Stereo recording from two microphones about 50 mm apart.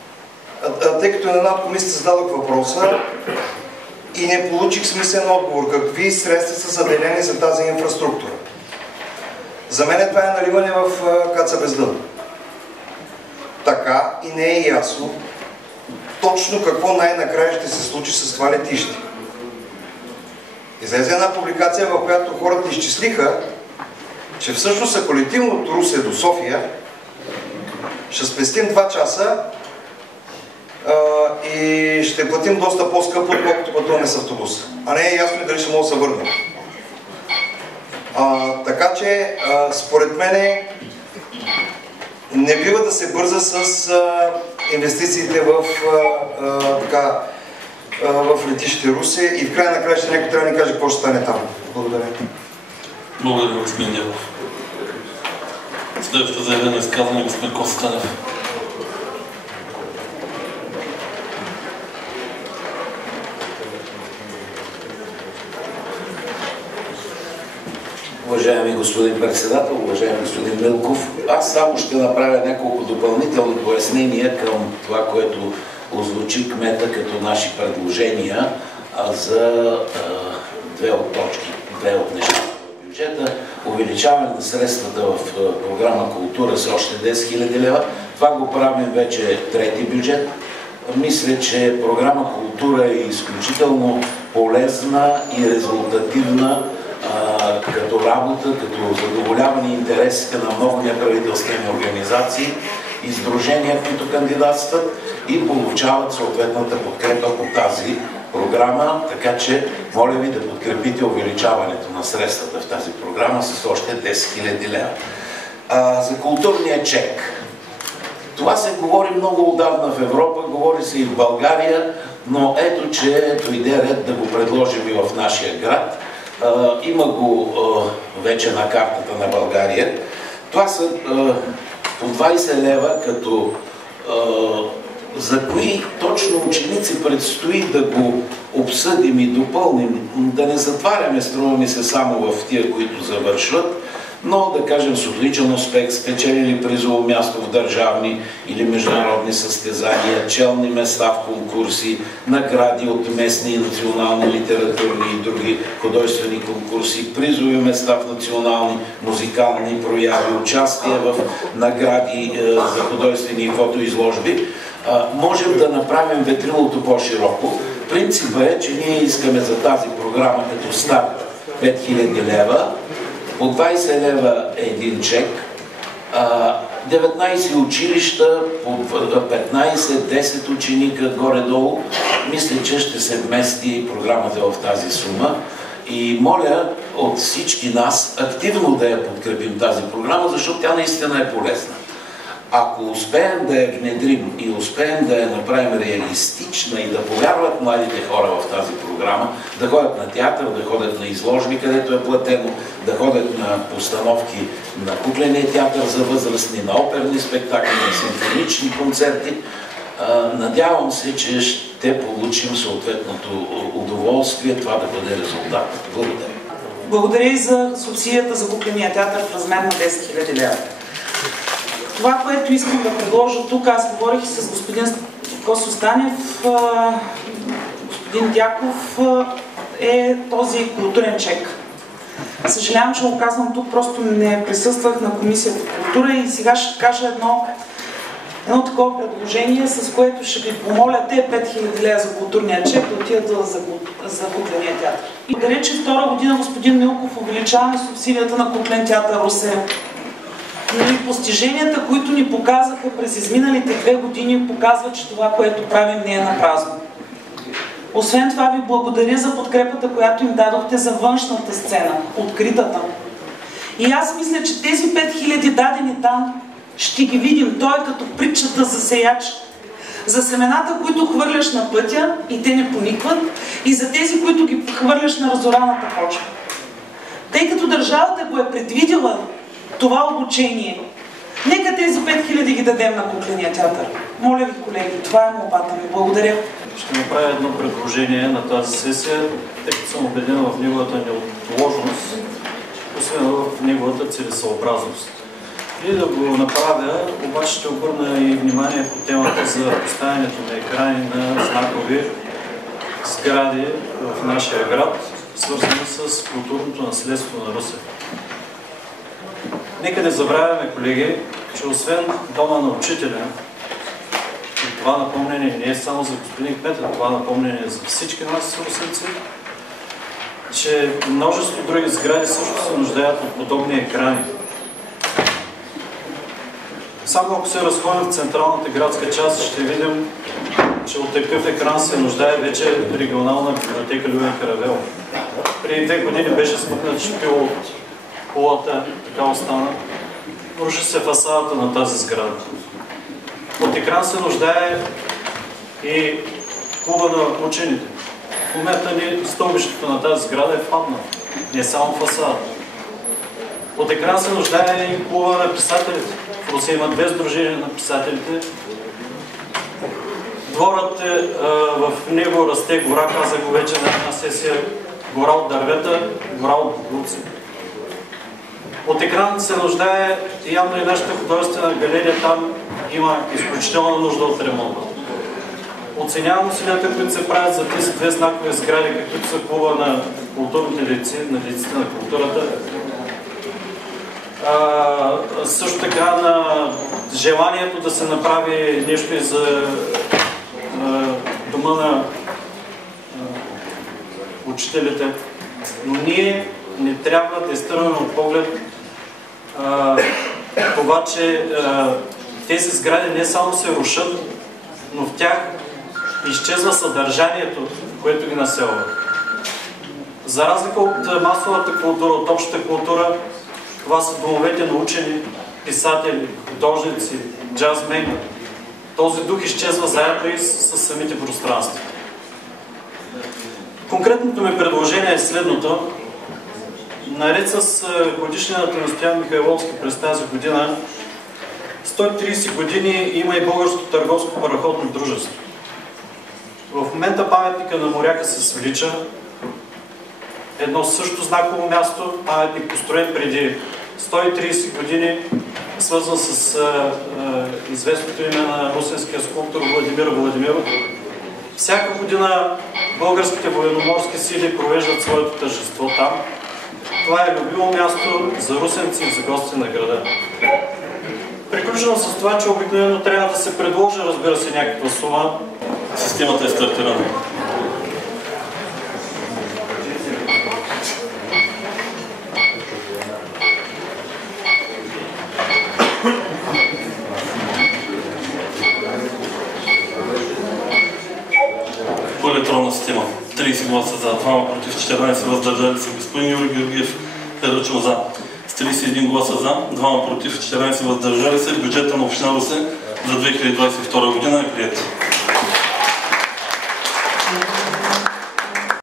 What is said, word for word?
Тъй като на една комисия зададох въпроса и не получих смислен отговор. Какви средства са заделени за тази инфраструктура? За мен това е наливане в каца без дъно. Така и не е ясно точно какво най-накрая ще се случи с това летище. Излезе една публикация, в която хората изчислиха, че всъщност ако летим от Русе до София, ще спестим два часа а, и ще платим доста по-скъпо, отколкото пътуваме с автобус. А не е ясно и дали ще мога да се върнем. А, така че, а, според мен, не бива да се бърза с а, инвестициите в, а, а, така, а, в летище Русе и в края на края ще някой трябва да ни каже какво ще стане там. Благодаря. Благодаря, господин Дядов. Следващото заявление изказване господин Коста Станев. Уважаеми господин председател, уважаеми господин Милков, аз само ще направя няколко допълнителни пояснения към това, което озвучи кмета като наши предложения за две от точки, две от нещата в бюджета. Увеличаване на средствата в програма Култура с още десет хиляди лева. Това го правим вече трети бюджет. Мисля, че програма Култура е изключително полезна и резултативна а, като работа, като задоволяване интересите на много неправителствени организации и сдружения, които кандидатстват и получават съответната подкрепа по тази програма, така че моля ви да подкрепите увеличаването на средствата в тази програма с още десет хиляди лева. А, за културния чек. Това се говори много отдавна в Европа, говори се и в България, но ето, че дойде ред да го предложим и в нашия град. А, има го а, вече на картата на България. Това са а, по двайсет лева, като а, за кои точно ученици предстои да го обсъдим и допълним, да не затваряме, струва ми се, само в тия, които завършват, но да кажем с отличен успех, спечелили призово място в държавни или международни състезания, челни места в конкурси, награди от местни и национални литературни и други художествени конкурси, призови места в национални музикални прояви, участие в награди е, за художествени и фотоизложби. Можем да направим ветрилото по-широко. Принципът е, че ние искаме за тази програма като старт пет хиляди лева, по двайсет лева един чек, деветнайсет училища, по петнайсет, десет ученика горе-долу. Мисля, че ще се вмести програмата в тази сума. И моля от всички нас активно да я подкрепим тази програма, защото тя наистина е полезна. Ако успеем да я внедрим и успеем да я направим реалистична и да повярват младите хора в тази програма, да ходят на театър, да ходят на изложби, където е платено, да ходят на постановки на кукления театър за възрастни, на оперни спектакли, на симфонични концерти, надявам се, че ще получим съответното удоволствие това да бъде резултат. Благодаря. Благодаря и за субсидията за кукления театър в размер на десет хиляди лева. Това, което искам да предложа тук, аз говорих и с господин Косо Станев, господин Дяков, е този културен чек. Съжалявам, че го казвам тук, просто не присъствах на Комисията по култура и сега ще кажа едно, едно такова предложение, с което ще ви помоля те пет хиляди лева за културния чек да отидат за, за кукления театър. И да рече втора година, господин Милков, увеличаваме субсидията на куклен театър Русе. И постиженията, които ни показаха през изминалите две години, показват, че това, което правим, не е напразно. Освен това ви благодаря за подкрепата, която им дадохте за външната сцена, откритата. И аз мисля, че тези пет хиляди дадени там ще ги видим. Той е като притчата за сеяч. За семената, които хвърляш на пътя и те не поникват, и за тези, които ги хвърляш на разораната почва. Тъй като държавата го е предвидила това обучение, нека тези пет хиляди ги дадем на кукления театър. Моля ви, колеги, това е молбата ми. Благодаря. Ще направя едно предложение на тази сесия, тъй като съм убеден в неговата неотложност, освен в неговата целесъобразност. И да го направя, обаче ще обърна и внимание по темата за поставянето на екрани на знакови сгради в нашия град, свързани с културното наследство на Русе. Нека не забравяме, колеги, че освен Дома на учителя, и това напомнение не е само за господин кмета, това напомнение е за всички нас русенци, че множество други сгради също се нуждаят от подобни екрани. Само ако се разходим в централната градска част, ще видим, че от такъв екран се нуждае вече регионална библиотека Любен Каравелов. Преди две години беше смъкнат шпил от полата, така остана. Руши се фасадата на тази сграда. От екран се нуждае и клуба на учените. В момента ни стълбището на тази сграда е паднало. Не е само фасадата. От екран се нуждае и клуба на писателите. В Русе има две сдружения на писателите. Дворът е, в него расте гора, казах го вече на една сесия, гора от дървета, гора от буклуци. От екран се нуждае явно и нашата художествена галерия, там има изключителна нужда от ремонт. Оценявам усилията, които се правят за тези две знакови сгради, каквито са клуба на културните дейци, на дейците на културата. А, също така на желанието да се направи нещо и за а, дома на а, учителите. Но ние не трябва да изтърваме от поглед а, това, че а, тези сгради не само се рушат, но в тях изчезва съдържанието, което ги населва. За разлика от масовата култура, от общата култура, това са домовете на учени, писатели, художници, джазмени. Този дух изчезва заедно и с, с самите пространства. Конкретното ми предложение е следното. Наред с годишнината на Стоян Михайловски през тази година, сто и тридесет години има и Българско търговско параходно дружество. В момента паметника на моряка се свлича. Едно също знаково място, паметник построен преди сто и тридесет години, свързан с а, а, известното име на русенския скулптор Владимир Владимиров. Всяка година българските военноморски сили провеждат своето тържество там. Това е любимо място за русенци и за гости на града. Приключвам с това, че обикновено трябва да се предложи, разбира се, някаква сума. Системата е стартирана. По електронна система. тридесет гласа за, двама против, четиринадесет въздържали се. Господин Юрий Георгиев предучил за. С тридесет и един гласа за, двама против, четиринадесет въздържали се. Бюджета на община Русе за две хиляди двадесет и втора година е приет.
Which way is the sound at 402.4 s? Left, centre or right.
Centre.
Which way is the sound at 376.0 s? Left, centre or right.
Centre.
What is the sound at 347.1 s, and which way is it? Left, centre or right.
Speech, centre.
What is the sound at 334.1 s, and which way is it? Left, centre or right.
A man's voice, centre.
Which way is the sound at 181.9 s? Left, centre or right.
Centre.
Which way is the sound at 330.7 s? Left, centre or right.
Centre.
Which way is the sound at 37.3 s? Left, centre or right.
Centre.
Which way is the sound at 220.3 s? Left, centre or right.
Centre.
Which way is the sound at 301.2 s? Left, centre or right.
Centre.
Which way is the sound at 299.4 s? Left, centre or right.
Centre.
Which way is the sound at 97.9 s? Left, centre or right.
Centre.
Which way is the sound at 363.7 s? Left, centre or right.
Right.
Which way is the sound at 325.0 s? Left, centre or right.
Right.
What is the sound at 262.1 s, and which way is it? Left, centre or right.
A woman's voice, centre.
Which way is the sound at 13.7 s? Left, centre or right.
Centre.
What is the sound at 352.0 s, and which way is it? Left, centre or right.
A man's voice, centre.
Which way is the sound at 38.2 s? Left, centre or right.
Centre.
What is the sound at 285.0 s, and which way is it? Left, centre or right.
A man's voice, centre.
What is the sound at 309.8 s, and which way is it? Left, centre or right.
A man's voice, centre.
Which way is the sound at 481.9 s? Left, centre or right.
Centre.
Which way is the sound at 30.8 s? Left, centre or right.
Centre.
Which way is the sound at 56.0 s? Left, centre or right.
Centre.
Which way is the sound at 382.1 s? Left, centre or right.
Centre.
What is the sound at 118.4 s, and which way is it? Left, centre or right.
A man's voice, centre.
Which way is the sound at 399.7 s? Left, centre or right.
Centre.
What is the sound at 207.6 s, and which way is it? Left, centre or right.
Speech, centre.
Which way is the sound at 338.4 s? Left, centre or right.
Centre.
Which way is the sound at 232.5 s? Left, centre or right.
Centre.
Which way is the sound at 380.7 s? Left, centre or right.
Centre.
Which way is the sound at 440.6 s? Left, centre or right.
Centre.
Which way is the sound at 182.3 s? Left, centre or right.
Centre.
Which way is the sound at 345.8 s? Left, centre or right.
Centre.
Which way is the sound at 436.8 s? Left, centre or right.
Centre.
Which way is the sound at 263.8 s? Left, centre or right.
Centre.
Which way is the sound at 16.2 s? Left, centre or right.
Centre.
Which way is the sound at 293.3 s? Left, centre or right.
Centre.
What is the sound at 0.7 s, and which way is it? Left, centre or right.
A man's voice, centre.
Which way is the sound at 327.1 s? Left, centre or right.
Centre.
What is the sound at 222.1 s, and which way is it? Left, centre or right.
A man's voice, centre.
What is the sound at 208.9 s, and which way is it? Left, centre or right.
A man's voice, centre.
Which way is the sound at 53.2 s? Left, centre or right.
Centre.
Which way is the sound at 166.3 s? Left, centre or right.
Centre.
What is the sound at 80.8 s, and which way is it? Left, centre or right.
A man's voice, centre.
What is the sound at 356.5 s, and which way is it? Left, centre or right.
A man's voice, centre.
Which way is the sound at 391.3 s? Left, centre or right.
Centre.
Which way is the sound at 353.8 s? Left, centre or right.
Centre.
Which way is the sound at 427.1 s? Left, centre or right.
Centre.